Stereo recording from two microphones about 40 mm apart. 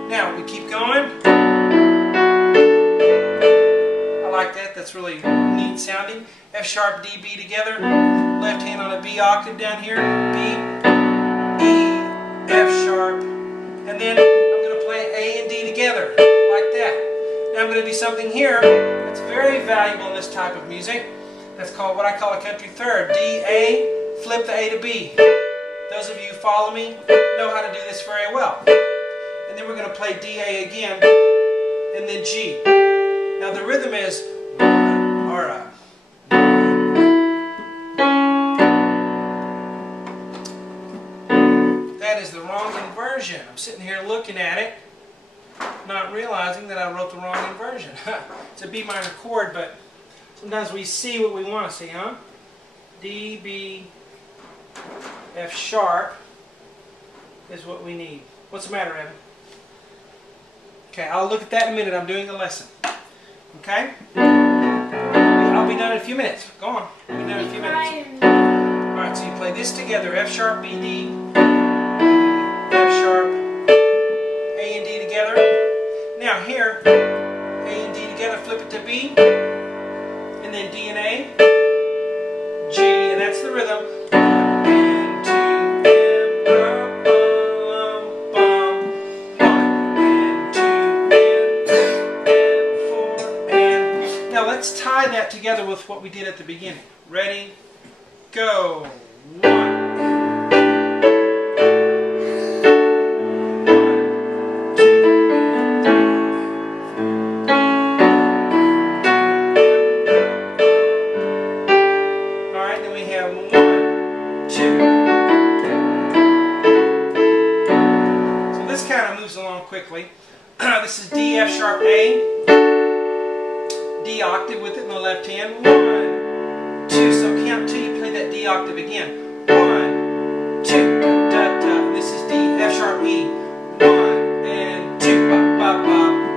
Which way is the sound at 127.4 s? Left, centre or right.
Centre.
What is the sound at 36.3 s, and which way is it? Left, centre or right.
Keyboard, centre.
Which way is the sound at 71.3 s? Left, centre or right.
Centre.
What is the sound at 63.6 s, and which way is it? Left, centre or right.
Keyboard, centre.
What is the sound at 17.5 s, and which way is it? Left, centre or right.
Speech, centre.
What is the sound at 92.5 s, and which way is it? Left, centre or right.
Music, centre.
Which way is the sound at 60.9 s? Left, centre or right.
Centre.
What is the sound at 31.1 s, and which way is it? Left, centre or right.
Piano, centre.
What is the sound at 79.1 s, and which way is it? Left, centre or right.
Music, centre.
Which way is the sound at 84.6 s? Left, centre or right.
Centre.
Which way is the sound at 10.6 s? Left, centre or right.
Centre.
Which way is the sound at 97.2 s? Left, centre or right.
Centre.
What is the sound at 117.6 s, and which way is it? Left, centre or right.
Keyboard, centre.